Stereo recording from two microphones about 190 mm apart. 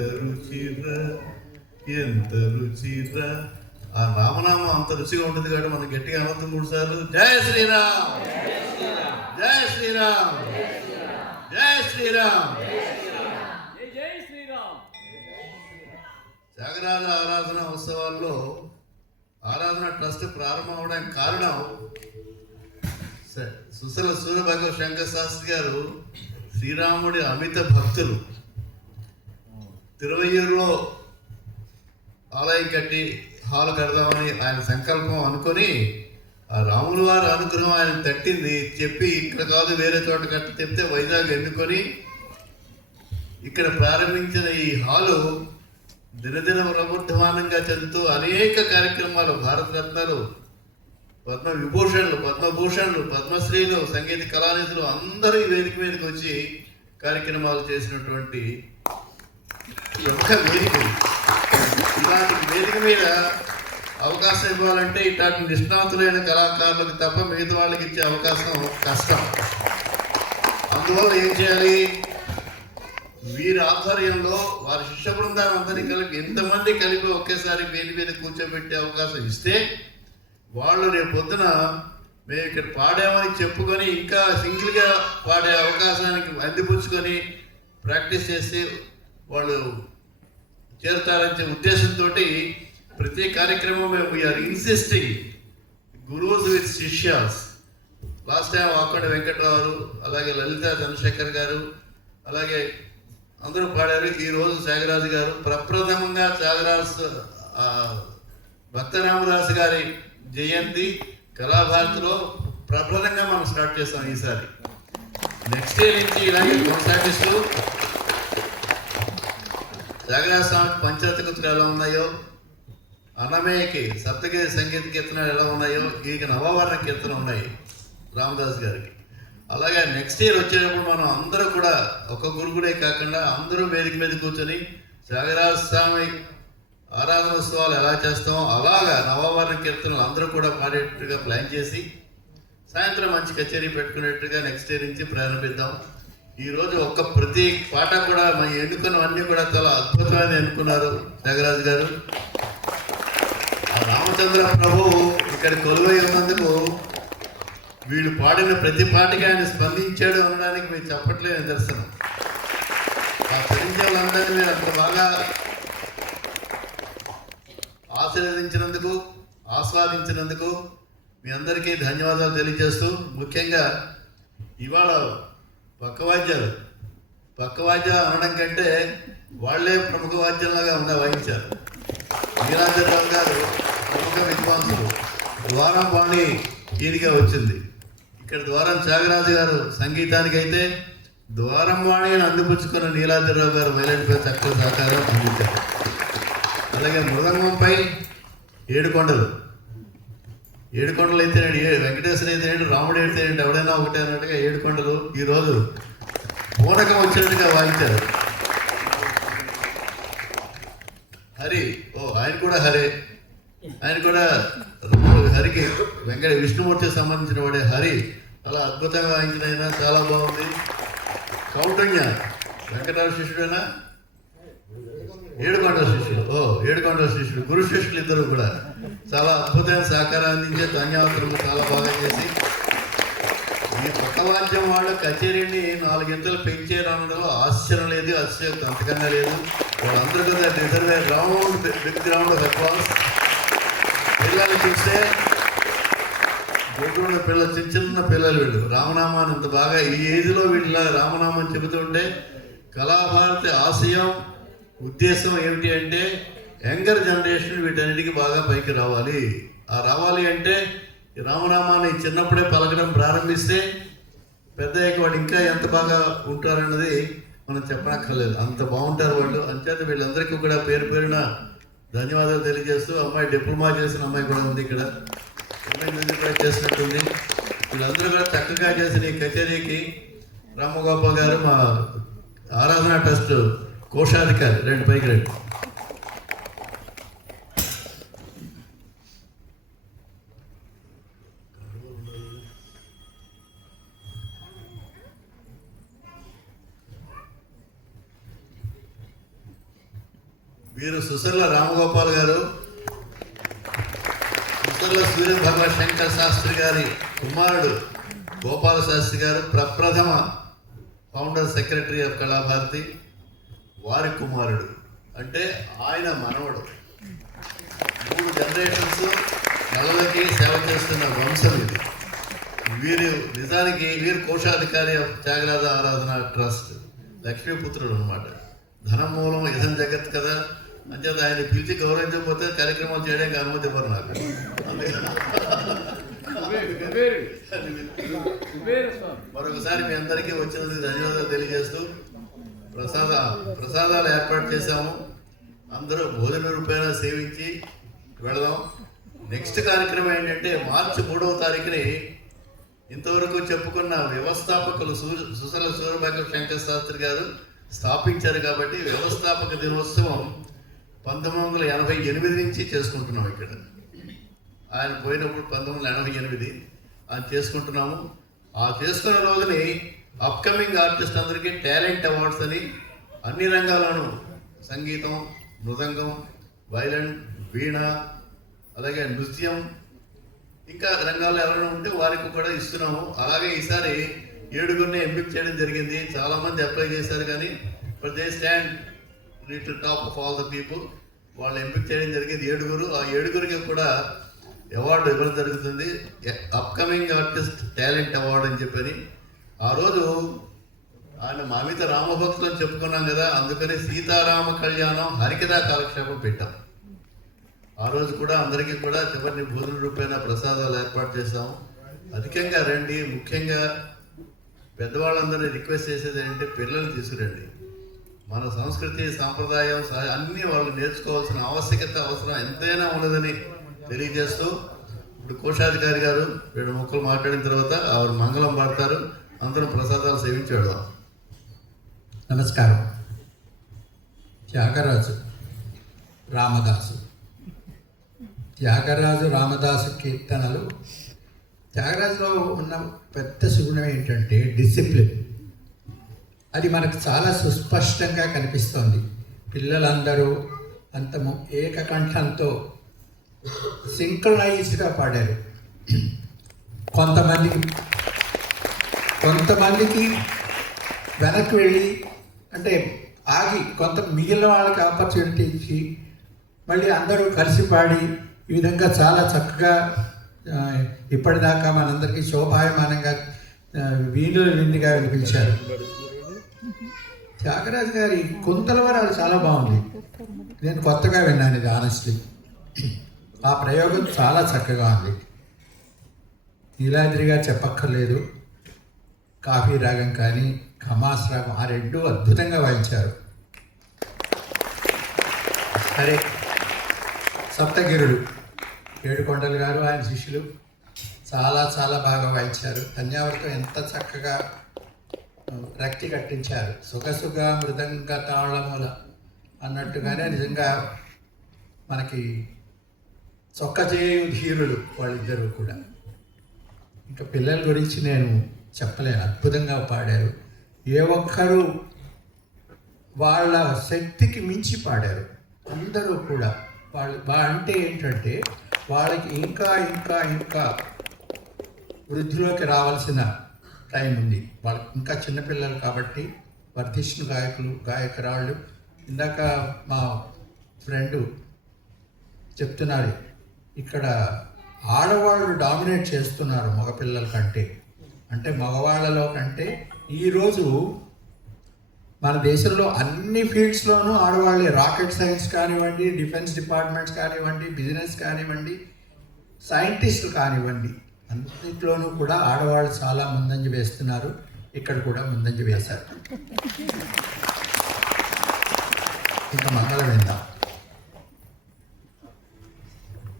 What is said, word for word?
రుచిరా ఎంత రుచిరా. ఆ రామనామం అంత రుచిగా ఉంటుంది కాబట్టి మనం గట్టిగా అనంతం మూడు సార్లు జయ శ్రీరామ్, జయ శ్రీరామ్, జయ శ్రీరామ్. త్యాగరాజ ఆరాధన ఉత్సవాల్లో ఆరాధన ట్రస్ట్ ప్రారంభం అవడానికి కారణం సుసల సూర్యభాగవ శంకర శాస్త్రి గారు శ్రీరాముడి అమిత భక్తులు. తిరువయ్యూరులో ఆలయం కట్టి హాల్ కడదామని ఆయన సంకల్పం అనుకొని ఆ రాముల వారి అనుగ్రహం ఆయన తట్టింది. చెప్పి ఇక్కడ కాదు వేరే చోట కట్టి చెప్తే వైజాగ్ ఎన్నుకొని ఇక్కడ ప్రారంభించిన ఈ హాలు దినదిన ప్రబుద్ధమానంగా చెందుతూ అనేక కార్యక్రమాలు, భారతరత్నాలు, పద్మ విభూషణలు, పద్మభూషణలు, పద్మశ్రీలు, సంగీత కళానిధులు అందరూ ఈ వేదిక మీదకి వచ్చి కార్యక్రమాలు చేసినటువంటి ప్రముఖ వేదిక. ఇలాంటి వేదిక మీద అవకాశం ఇవ్వాలంటే ఇట్లాంటి నిష్ణాతులైన కళాకారులకు తప్ప మిగతా వాళ్ళకి ఇచ్చే అవకాశం కష్టం. అందువల్ల ఏం చేయాలి, వీరి ఆధ్వర్యంలో వారి శిష్య బృందాన్ని అందరినీ కలిపి ఎంతమంది కలిపి ఒకేసారి వేది మీద కూర్చోబెట్టే అవకాశం ఇస్తే వాళ్ళు రేపు పొద్దున మేము ఇక్కడ పాడామని చెప్పుకొని ఇంకా సింగిల్గా పాడే అవకాశానికి అందిపుచ్చుకొని ప్రాక్టీస్ చేసి వాళ్ళు చేరుతారనే ఉద్దేశంతో ప్రతి కార్యక్రమం మేము we are insisting గురువుస్ with శిష్యాస్. Last time వాకండ Venkatrao, అలాగే లలిత చంద్రశేఖర్ గారు, అలాగే అందరూ పాడారు. ఈరోజు త్యాగరాజు గారు ప్రప్రథమంగా త్యాగరాజు భక్తరామదాసు గారి జయంతి కళాభారతిలో ప్రప్రథంగా మనం స్టార్ట్ చేస్తాం ఈసారి. నెక్స్ట్ ఇయర్ నుంచి ఇలాగే కొనసాగిస్తూ త్యాగరాజ స్వామి పంచరత్నకృతులు ఎలా ఉన్నాయో, అన్నమయ్యకి సప్తగిరి సంగీత కీర్తనలు ఎలా ఉన్నాయో, ఈక నవవర్ణ కీర్తన ఉన్నాయి రామదాస్ గారికి. అలాగే నెక్స్ట్ ఇయర్ వచ్చేటప్పుడు మనం అందరూ కూడా ఒక గురుగుడే కాకుండా అందరూ వేదిక మీద కూర్చొని త్యాగరాజ స్వామి ఆరాధనోత్సవాలు ఎలా చేస్తామో అలాగా నవవర్ణ కీర్తనలు అందరూ కూడా పాడేట్టుగా ప్లాన్ చేసి సాయంత్రం మంచి కచేరీ పెట్టుకునేట్టుగా నెక్స్ట్ ఇయర్ నుంచి ప్రారంభిద్దాం. ఈరోజు ఒక్క ప్రతి పాట కూడా మనం ఎన్నుకున్నవన్నీ కూడా చాలా అద్భుతమైన ఎన్నుకున్నారు త్యాగరాజు గారు. రామచంద్ర ప్రభు ఇక్కడ కొలువై ఉన్నందుకు వీళ్ళు పాడిన ప్రతి పాటకి ఆయన స్పందించాడు అనడానికి మీరు చెప్పట్లేదు నిదర్శనం. ఆ పెరించేవాళ్ళందరినీ మీరు అంత బాగా ఆశీర్వదించినందుకు, ఆస్వాదించినందుకు మీ అందరికీ ధన్యవాదాలు తెలియజేస్తూ, ముఖ్యంగా ఇవాళ పక్కవాద్యాలు పక్కవాద్యాలు అనడం కంటే వాళ్లే ప్రముఖ వాద్యంలాగా ఉన్న వాయించారు. వీరాజరావు గారు ప్రముఖ విద్వాంసులు, ద్వారం పాణి ఈయనగా వచ్చింది. ఇక్కడ ద్వారం త్యాగరాజు గారు సంగీతానికి అయితే ద్వారం వాణిని అందిపుచ్చుకున్న నీలాద్రిరావు గారు మైలాడిపై చక్కగా సహకారం అందించారు. అలాగే మృదంగంపై ఏడుకొండలు ఏడుకొండలు అయితేనేంటి, వెంకటేశ్వర అయితేనేంటి, రాముడు అయితేనేంటి, ఎవడైనా ఒకటే అన్నట్టుగా ఏడుకొండలు ఈరోజు పూనకం వచ్చినట్టుగా వాయించారు. హరి ఓ ఆయన కూడా హరే, ఆయన కూడా హరికి వెంకట విష్ణుమూర్తికి సంబంధించిన వాడే హరి చాలా అద్భుతంగా వాయించిన అయినా చాలా బాగుంది. కౌటన్య వెంకటరావు శిష్యుడైనా ఏడుకొండల శిష్యుడు, ఓ ఏడుకొండల శిష్యుడు, గురు శిష్యులు ఇద్దరు కూడా చాలా అద్భుతమైన సహకారం అందించే ధన్యవాదాలు చాలా బాగా చేసి ఈ పక్కవాద్యం వాళ్ళు కచేరీని నాలుగింతలు పెంచేయడంలో ఆశ్చర్యం లేదు, ఆశ్చర్యం అంతకన్నా లేదు. వాళ్ళందరూ కదా deserve round big ground of applause. పిల్లలు చూస్తే గోకుల పిల్లలు చిన్న చిన్న పిల్లలు వీళ్ళు రామనామాన్ని ఇంత బాగా ఈ ఏజ్లో వీళ్ళ రామనామం చెబుతుంటే కళాభారతి ఆశయం ఉద్దేశం ఏమిటి అంటే యంగర్ జనరేషన్ వీటన్నిటికీ బాగా పైకి రావాలి. ఆ రావాలి అంటే రామనామాన్ని చిన్నప్పుడే పలకడం ప్రారంభిస్తే పెద్ద వాడు ఇంకా ఎంత బాగా ఉంటారన్నది మనం చెప్పనక్కర్లేదు, అంత బాగుంటారు వాళ్ళు. అంచేత వీళ్ళందరికీ కూడా పేరు పేరున ధన్యవాదాలు తెలియజేస్తూ, అమ్మాయి డిప్లొమా చేసిన అమ్మాయి కూడా ఉంది ఇక్కడ, అమ్మాయి మ్యూజిక్ చేసినట్టుంది. వీళ్ళందరూ కూడా చక్కగా చేసిన ఈ కచేరీకి రామగోపాల్ గారు మా ఆరాధన ట్రస్ట్ కోశాధికారి, రెండు పైకి రండి. వీరు సుసర్ల రామగోపాల్ గారు, సుసర్ల సూర్యభగవ శంకర శాస్త్రి గారి కుమారుడు గోపాల శాస్త్రి గారు, ప్రప్రథమ ఫౌండర్ సెక్రటరీ ఆఫ్ కళాభారతి, వారి కుమారుడు అంటే ఆయన మనవడు. మూడు జనరేషన్స్ కళలకి సేవ చేస్తున్న వంశం ఇది. వీరు నిజానికి వీరు కోశాధికారి ఆఫ్ త్యాగరాజ ఆరాధన ట్రస్ట్, లక్ష్మీపుత్రుడు అనమాట. ధనం మూలం ఇదం జగత్ కదా, అంచేత ఆయన పిలిచి గౌరవించకపోతే కార్యక్రమాలు చేయడానికి అనుమతి ఇవ్వరు నాకు. మరొకసారి మీ అందరికీ వచ్చినందుకు ధన్యవాదాలు తెలియజేస్తూ ప్రసాద ప్రసాదాలు ఏర్పాటు చేశాము. అందరూ భోజన రూపాయలు సేవించి వెళదాం. నెక్స్ట్ కార్యక్రమం ఏంటంటే మార్చి మూడవ తారీఖుని ఇంతవరకు చెప్పుకున్న వ్యవస్థాపకులు సుసర్ల సూర్యభగవ శంకర శాస్త్రి గారు స్థాపించారు కాబట్టి వ్యవస్థాపక దినోత్సవం పంతొమ్మిది వందల ఎనభై ఎనిమిది నుంచి చేసుకుంటున్నాం. ఇక్కడ ఆయన పోయినప్పుడు పంతొమ్మిది వందల ఎనభై ఎనిమిది ఆయన చేసుకుంటున్నాము. ఆ చేసుకున్న రోజుని అప్కమింగ్ ఆర్టిస్ట్ అందరికీ టాలెంట్ అవార్డ్స్ అని అన్ని రంగాల్లోనూ సంగీతం, మృదంగం, వైలన్, వీణ, అలాగే నృత్యం, ఇంకా రంగాల్లో ఎవరైనా ఉంటే వారికి కూడా ఇస్తున్నాము. అలాగే ఈసారి ఏడుగురిని ఎంపిక చేయడం జరిగింది. చాలామంది అప్లై చేశారు కానీ but they stand little top of all the people. వాళ్ళు ఎంపిక చేయడం జరిగింది ఏడుగురు. ఆ ఏడుగురికి కూడా అవార్డు ఇవ్వడం జరుగుతుంది, అప్కమింగ్ ఆర్టిస్ట్ టాలెంట్ అవార్డు అని చెప్పని. ఆ రోజు ఆయన మామిత రామభక్తులు అని చెప్పుకున్నాం కదా, అందుకని సీతారామ కళ్యాణం హరికథా కాలక్షేపం పెట్టాం. ఆ రోజు కూడా అందరికీ కూడా చివరిని భోజన రూపాయన ప్రసాదాలు ఏర్పాటు చేశాము. అధికంగా రండి. ముఖ్యంగా పెద్దవాళ్ళందరినీ రిక్వెస్ట్ చేసేది ఏంటంటే పిల్లల్ని తీసుకురండి. మన సంస్కృతి సాంప్రదాయం అన్నీ వాళ్ళు నేర్చుకోవాల్సిన ఆవశ్యకత అవసరం ఎంతైనా ఉన్నదని తెలియజేస్తూ ఇప్పుడు కోశాధికారి గారు రెండు ముక్కలు మాట్లాడిన తర్వాత ఆవిడ మంగళం పాడతారు. అందరం ప్రసాదాలు సేవించి వెళ్దాం. నమస్కారం. త్యాగరాజు రామదాసు త్యాగరాజు రామదాసు కీర్తనలు. త్యాగరాజులో ఉన్న పెద్ద సుగుణం ఏంటంటే డిసిప్లిన్. అది మనకు చాలా సుస్పష్టంగా కనిపిస్తోంది. పిల్లలందరూ అంతము ఏకకంఠంతో సింక్రనైజ్డ్గా పాడారు. కొంతమందికి కొంతమందికి వెనక్కి వెళ్ళి అంటే ఆగి కొంత మిగిలిన వాళ్ళకి ఆపర్చునిటీ ఇచ్చి మళ్ళీ అందరూ కలిసి పాడి ఈ విధంగా చాలా చక్కగా ఇప్పటిదాకా మనందరికీ శోభాయమానంగా వీణులు విందుగా వినిపించారు. త్యాగరాజు గారి కుంతలవరాలు చాలా బాగుంది. నేను కొత్తగా విన్నాను ఇది ఆనెస్ట్లీ. ఆ ప్రయోగం చాలా చక్కగా ఉంది. నీలాద్రిగా చెప్పక్కర్లేదు. కాఫీ రాగం కానీ ఖమాస్ రాగం ఆ రెండు అద్భుతంగా వాయించారు. సరే, సప్తగిరుడు ఏడుకొండలు గారు ఆయన శిష్యులు చాలా చాలా బాగా వాయించారు. ధన్యవాదం ఎంత చక్కగా రక్తి కట్టించారు. సుఖసుఖ మృదంగ తాళముల అన్నట్టుగానే నిజంగా మనకి చొక్కచేయు ధీరులు వాళ్ళిద్దరూ కూడా. ఇంకా పిల్లల గురించి నేను చెప్పలేను, అద్భుతంగా పాడారు. ఏ ఒక్కరు వాళ్ళ శక్తికి మించి పాడారు. అందరూ కూడా వాళ్ళు అంటే ఏంటంటే వాళ్ళకి ఇంకా ఇంకా ఇంకా వృద్ధిలోకి రావాల్సిన టైం ఉంది. వాళ్ళకి ఇంకా చిన్నపిల్లలు కాబట్టి వర్ధిష్ణు గాయకులు గాయకురాళ్ళు. ఇందాక మా ఫ్రెండు చెప్తున్నారు ఇక్కడ ఆడవాళ్ళు డామినేట్ చేస్తున్నారు మగపిల్లల కంటే. అంటే మగవాళ్ళలో కంటే ఈరోజు మన దేశంలో అన్ని ఫీల్డ్స్లోనూ ఆడవాళ్ళే. రాకెట్ సైన్స్ కానివ్వండి, డిఫెన్స్ డిపార్ట్మెంట్స్ కానివ్వండి, బిజినెస్ కానివ్వండి, సైంటిస్టులు కానివ్వండి, అన్నింటిలోనూ కూడా ఆడవాళ్ళు చాలా ముందంజ వేస్తున్నారు. ఇక్కడ కూడా ముందంజ వేశారు. ఇంకా మంగళం విందాం.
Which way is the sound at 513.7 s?
55° right (ahead or behind).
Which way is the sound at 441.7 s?
60° right (ahead or behind).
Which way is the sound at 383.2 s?
60° right (ahead or behind).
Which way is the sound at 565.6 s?
60° right (ahead or behind).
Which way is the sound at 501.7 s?
60° right (ahead or behind).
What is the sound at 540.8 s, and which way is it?
A man's voice, 60° right (ahead or behind).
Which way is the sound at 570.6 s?
20° right (ahead or behind).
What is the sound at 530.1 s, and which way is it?
A man's voice, 60° right (ahead or behind).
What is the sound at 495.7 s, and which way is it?
Applause, 10° left (ahead or behind).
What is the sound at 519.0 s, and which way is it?
A man's voice, 55° right (ahead or behind).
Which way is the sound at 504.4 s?
25° right (ahead or behind).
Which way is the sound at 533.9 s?
55° right (ahead or behind).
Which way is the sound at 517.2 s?
55° right (ahead or behind).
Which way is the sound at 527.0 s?
60° right (ahead or behind).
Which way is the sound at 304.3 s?
50° left (ahead or behind).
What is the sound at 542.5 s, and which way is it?
A man's voice, 55° right (ahead or behind).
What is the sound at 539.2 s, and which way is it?
A man's voice, 55° right (ahead or behind).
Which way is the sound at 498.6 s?
5° left (ahead or behind).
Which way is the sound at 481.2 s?
55° right (ahead or behind).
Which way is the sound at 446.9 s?
55° right (ahead or behind).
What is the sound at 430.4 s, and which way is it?
Speech, 60° right (ahead or behind).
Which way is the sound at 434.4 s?
55° right (ahead or behind).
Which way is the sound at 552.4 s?
60° right (ahead or behind).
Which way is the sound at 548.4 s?
55° right (ahead or behind).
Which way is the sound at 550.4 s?
55° right (ahead or behind).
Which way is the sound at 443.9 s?
60° right (ahead or behind).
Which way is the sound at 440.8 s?
45° right (ahead or behind).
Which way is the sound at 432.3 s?
60° right (ahead or behind).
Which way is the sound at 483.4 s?
55° right (ahead or behind).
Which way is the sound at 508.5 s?
55° right (ahead or behind).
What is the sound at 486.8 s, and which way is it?
A man's voice, 55° right (ahead or behind).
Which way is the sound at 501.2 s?
55° right (ahead or behind).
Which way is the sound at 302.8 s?
55° left (ahead or behind).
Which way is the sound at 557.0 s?
60° right (ahead or behind).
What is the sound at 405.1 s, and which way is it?
Speech, 55° right (ahead or behind).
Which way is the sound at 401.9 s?
60° left (ahead or behind).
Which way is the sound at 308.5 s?
55° right (ahead or behind).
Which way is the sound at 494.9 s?
50° left (ahead or behind).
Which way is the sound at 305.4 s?
55° left (ahead or behind).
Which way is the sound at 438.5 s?
55° right (ahead or behind).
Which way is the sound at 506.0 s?
60° right (ahead or behind).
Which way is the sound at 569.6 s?
50° left (ahead or behind).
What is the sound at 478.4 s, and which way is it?
A man's voice, 55° right (ahead or behind).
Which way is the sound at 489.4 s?
55° right (ahead or behind).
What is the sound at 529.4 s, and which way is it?
Speech, 60° left (ahead or behind).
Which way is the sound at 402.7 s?
55° right (ahead or behind).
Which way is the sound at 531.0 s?
25° right (ahead or behind).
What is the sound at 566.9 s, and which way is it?
Speech, 25° right (ahead or behind).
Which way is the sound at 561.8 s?
60° left (ahead or behind).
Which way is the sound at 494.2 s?
55° left (ahead or behind).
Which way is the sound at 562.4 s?
60° right (ahead or behind).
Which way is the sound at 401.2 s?
55° right (ahead or behind).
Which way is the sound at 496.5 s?
50° left (ahead or behind).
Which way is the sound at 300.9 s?
55° right (ahead or behind).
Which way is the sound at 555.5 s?
60° left (ahead or behind).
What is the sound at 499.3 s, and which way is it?
A man's voice, 55° right (ahead or behind).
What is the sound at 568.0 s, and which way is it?
Applause, 50° left (ahead or behind).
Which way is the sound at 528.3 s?
50° left (ahead or behind).